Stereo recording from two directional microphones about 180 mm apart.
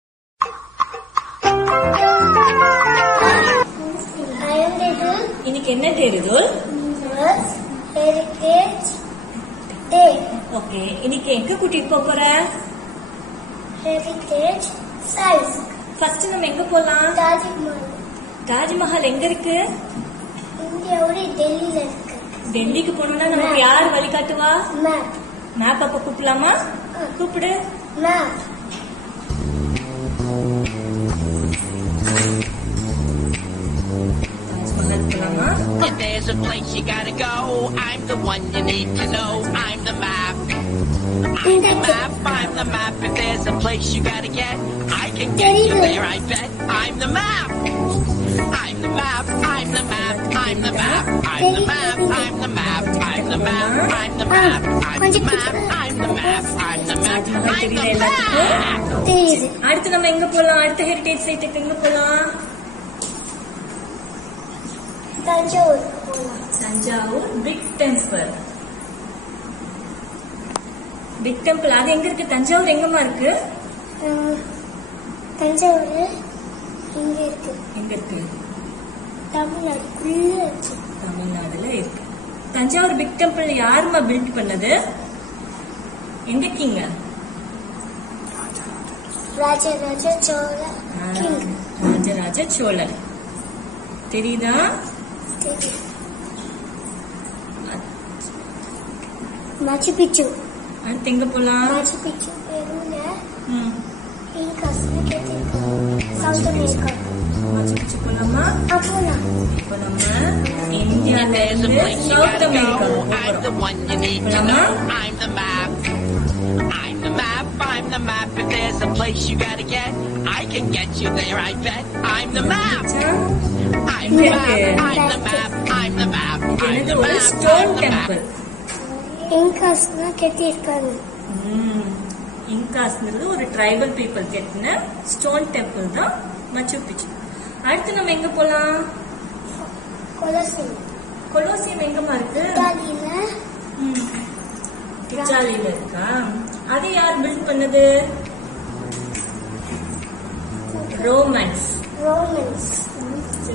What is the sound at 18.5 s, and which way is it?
A woman's voice, 45° right (ahead or behind).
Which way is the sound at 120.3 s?
Centre (ahead or behind).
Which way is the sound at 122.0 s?
Centre (ahead or behind).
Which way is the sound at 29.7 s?
Centre (ahead or behind).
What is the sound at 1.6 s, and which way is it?
Music, 10° right (ahead or behind).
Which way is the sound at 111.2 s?
Centre (ahead or behind).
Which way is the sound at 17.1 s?
Centre (ahead or behind).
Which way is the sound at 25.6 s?
40° right (ahead or behind).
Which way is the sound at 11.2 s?
40° right (ahead or behind).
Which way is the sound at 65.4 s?
Centre (ahead or behind).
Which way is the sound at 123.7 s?
Centre (ahead or behind).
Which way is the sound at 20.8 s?
Centre (ahead or behind).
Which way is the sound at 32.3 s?
Centre (ahead or behind).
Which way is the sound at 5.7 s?
35° right (ahead or behind).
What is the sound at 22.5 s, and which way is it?
A woman's voice, 40° right (ahead or behind).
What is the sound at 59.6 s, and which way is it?
A woman's voice, 60° right (ahead or behind).